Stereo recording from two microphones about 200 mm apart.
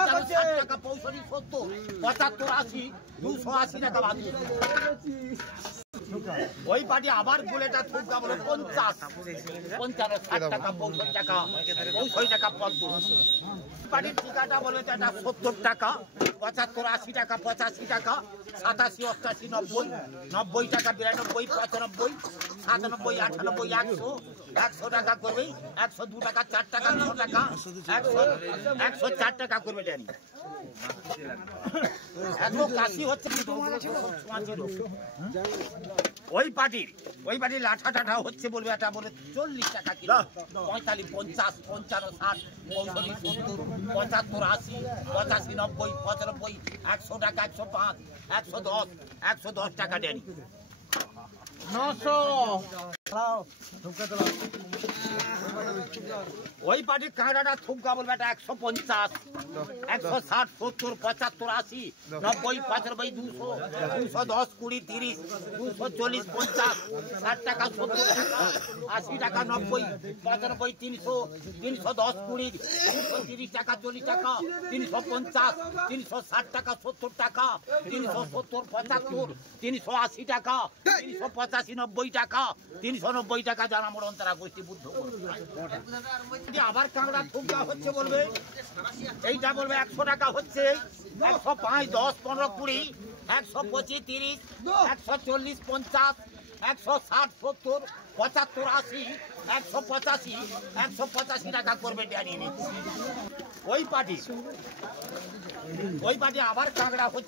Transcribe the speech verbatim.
ষাট টাকা পঁয়ষট্টি সত্তর পঁচাত্তর আশি দুশো আশি টাকা বাকি ওই পাটি আবার বুলেটা ঠুকা বলে পঞ্চাশ পঞ্চান্ন ষাট টাকা পঁয়ষট্টি টাকা পঁয়ষট্টি টাকা পঞ্চাশ পাটির ঠিকাটা বলে এটা সত্তর টাকা পঁচাত্তর আশি টাকা পঁচাশি টাকা সাতাশি অষ্টাশি নব্বই নব্বই টাকা বিরানব্বই পঁচানব্বই সাতানব্বই আটানব্বই একশো একশো টাকা করবে একশো দু টাকা চার টাকা ছ টাকা একশো একশো চার টাকা করবে জানি এত কাশি হচ্ছে ওই পাটির ওই পাটির লাঠা টাঠা হচ্ছে বলবে এটা বলে চল্লিশ টাকা কিলো পঁয়তাল্লিশ পঞ্চাশ পঞ্চান্ন ষাট পঁয়ষট্টি সত্তর পঁচাত্তর আশি পঁচাশি নব্বই পঁচানব্বই একশো টাকা একশো পাঁচ একশো দশ একশো দশ টাকা জানি নশো ওই পাটির কাঁকড়াটা থুপকা বলবে এটা একশো পঞ্চাশ একশো ষাট সত্তর পঁচাত্তর আশি নব্বই পঁচানব্বই দুশো দুশো দশ কুড়ি তিরিশ দুশো চল্লিশ পঞ্চাশ ষাট টাকা সত্তর টাকা আশি টাকা নব্বই পঁচানব্বই তিনশো তিনশো দশ কুড়ি তিনশো তিরিশ টাকা চল্লিশ টাকা তিনশো পঞ্চাশ তিনশো ষাট টাকা সত্তর টাকা তিনশো সত্তর পঁচাত্তর তিনশো আশি টাকা তিনশো পঁচাশি নব্বই টাকা তিনশো নব্বই টাকা জানা মরণ তারা গোষ্ঠী বুদ্ধ আবার কাঁকড়া ঠুকটা হচ্ছে বলবে এইটা বলবে একশো টাকা হচ্ছে একশো পাঁচ দশ পনেরো কুড়ি একশো পঁচিশ তিরিশ একশো চল্লিশ পঞ্চাশ একশো ষাট সত্তর পঁচাত্তর আশি একশো পঁচাশি একশো পঁচাশি টাকা করবে জানিয়ে নিচ্ছি ওই পার্টি ওই পার্টি আবার কাঁকড়া হচ্ছে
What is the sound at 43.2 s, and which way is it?
Vehicle, 50° left (ahead or behind).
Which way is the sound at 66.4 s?
40° left (ahead or behind).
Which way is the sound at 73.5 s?
25° left (ahead or behind).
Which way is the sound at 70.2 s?
20° left (ahead or behind).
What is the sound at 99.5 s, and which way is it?
Speech, 25° left (ahead or behind).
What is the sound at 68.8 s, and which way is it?
Speech, 10° left (ahead or behind).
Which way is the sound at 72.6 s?
40° left (ahead or behind).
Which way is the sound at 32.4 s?
25° left (ahead or behind).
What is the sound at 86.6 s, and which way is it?
Speech, 30° left (ahead or behind).